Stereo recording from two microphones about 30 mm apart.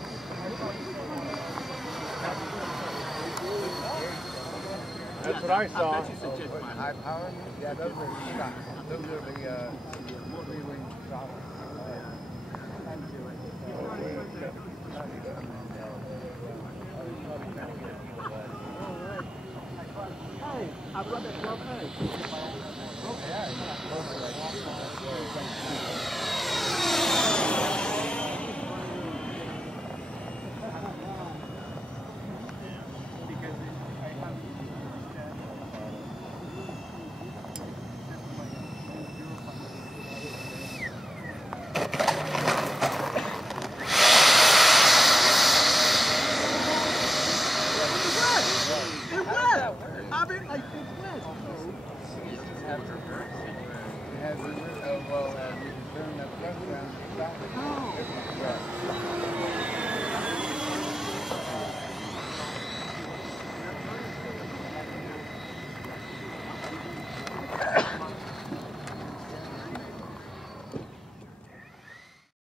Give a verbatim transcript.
That's what I saw. I bet you suggest my high power. Yeah, those are shot. Those are the uh, three-wing shot. Hey, I've got that twelve minutes.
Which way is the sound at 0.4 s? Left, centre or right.
Centre.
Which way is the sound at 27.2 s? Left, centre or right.
Left.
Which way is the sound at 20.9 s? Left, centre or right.
Centre.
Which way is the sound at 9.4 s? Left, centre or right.
Centre.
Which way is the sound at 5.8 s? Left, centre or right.
Left.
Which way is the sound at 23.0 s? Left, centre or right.
Right.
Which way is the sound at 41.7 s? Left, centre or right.
Centre.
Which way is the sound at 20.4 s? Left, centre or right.
Right.